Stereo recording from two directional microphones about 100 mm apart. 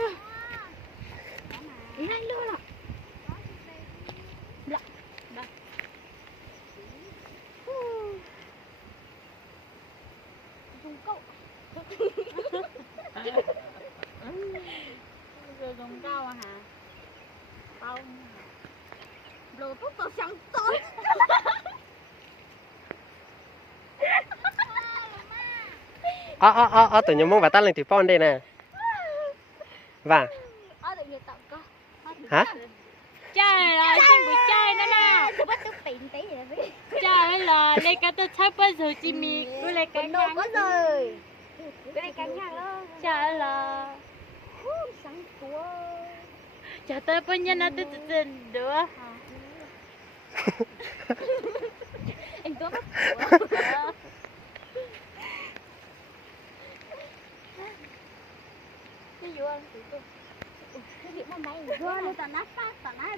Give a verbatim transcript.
Ihan luôn ạ. Dạ. Đây. Dùng cậu. Giờ dùng cao à hả? Không. Rồi tốt tao sáng tối. Ờ ờ ờ ờ tụi nhóm mong và ta lên từ phone đây nè. Và hả? Trời ơi, xin buổi chơi đó nè. Trời ơi, lấy cái tôi sắp bây giờ chị mì cứ lấy cái nhang rồi. Cứ lấy cái nhang đó. Trời ơi. Sáng tối. Trời tôi bây giờ nó tự tình được. Anh tốt lắm. Cái vụ ăn tụi tôi. Cái việc mà mày vừa lên tao nát phát tao nát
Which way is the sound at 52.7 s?
5° right (ahead or behind).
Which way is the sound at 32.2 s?
5° right (ahead or behind).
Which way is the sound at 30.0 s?
10° right (ahead or behind).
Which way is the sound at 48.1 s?
20° left (ahead or behind).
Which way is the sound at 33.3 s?
55° left (ahead or behind).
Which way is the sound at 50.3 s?
15° right (ahead or behind).